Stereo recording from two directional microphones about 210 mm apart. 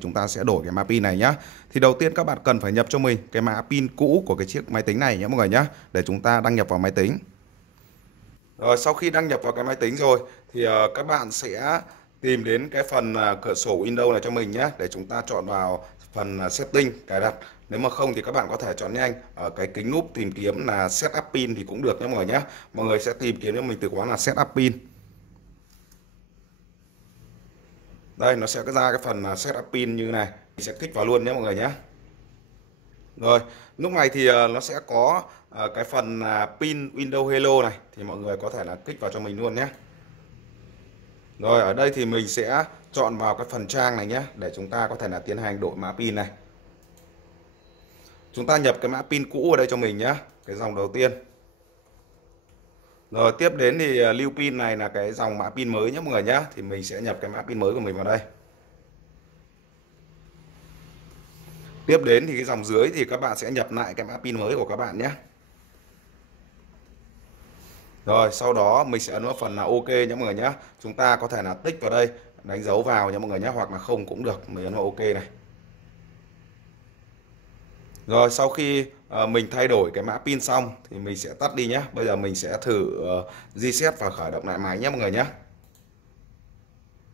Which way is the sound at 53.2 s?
40° right (ahead or behind).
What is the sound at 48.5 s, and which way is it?
A man's voice, 30° right (ahead or behind).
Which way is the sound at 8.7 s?
40° right (ahead or behind).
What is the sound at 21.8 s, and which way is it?
Speech, 35° right (ahead or behind).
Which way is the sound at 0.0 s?
30° right (ahead or behind).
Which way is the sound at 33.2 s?
40° right (ahead or behind).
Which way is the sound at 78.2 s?
35° right (ahead or behind).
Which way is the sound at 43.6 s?
25° right (ahead or behind).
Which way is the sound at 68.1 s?
35° right (ahead or behind).